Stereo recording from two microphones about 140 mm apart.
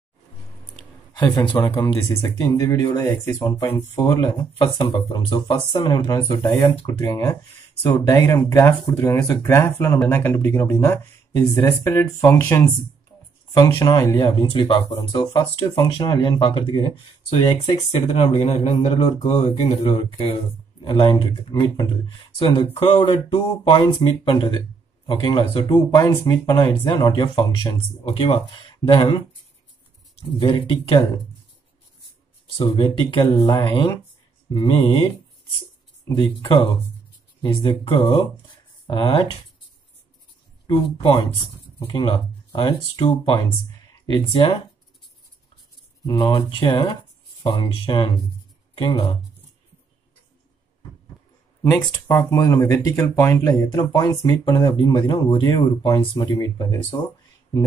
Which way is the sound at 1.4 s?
35° left (ahead or behind).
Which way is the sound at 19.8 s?
35° left (ahead or behind).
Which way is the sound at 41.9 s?
35° left (ahead or behind).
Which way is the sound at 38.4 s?
35° left (ahead or behind).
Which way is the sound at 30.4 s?
40° left (ahead or behind).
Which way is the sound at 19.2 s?
50° left (ahead or behind).